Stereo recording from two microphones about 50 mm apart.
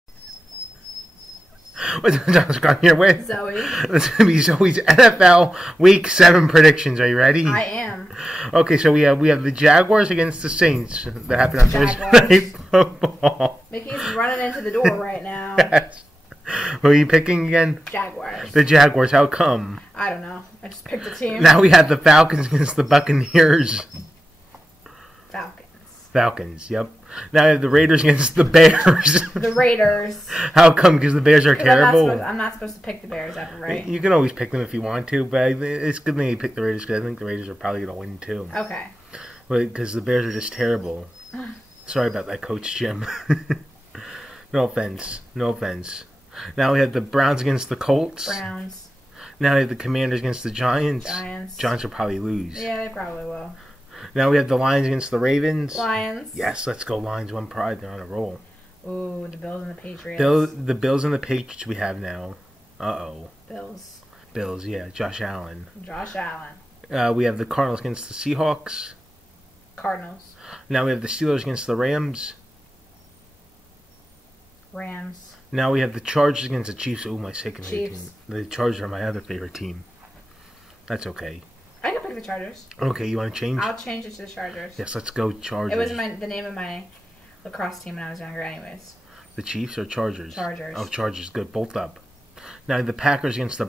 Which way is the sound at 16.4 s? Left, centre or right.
Centre.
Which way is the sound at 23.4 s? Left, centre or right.
Centre.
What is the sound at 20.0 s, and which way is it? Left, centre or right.
Speech, centre.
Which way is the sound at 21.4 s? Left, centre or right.
Centre.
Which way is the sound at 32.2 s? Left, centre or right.
Centre.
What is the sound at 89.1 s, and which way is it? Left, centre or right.
Speech, centre.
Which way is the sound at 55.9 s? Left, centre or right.
Centre.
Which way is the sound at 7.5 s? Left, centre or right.
Centre.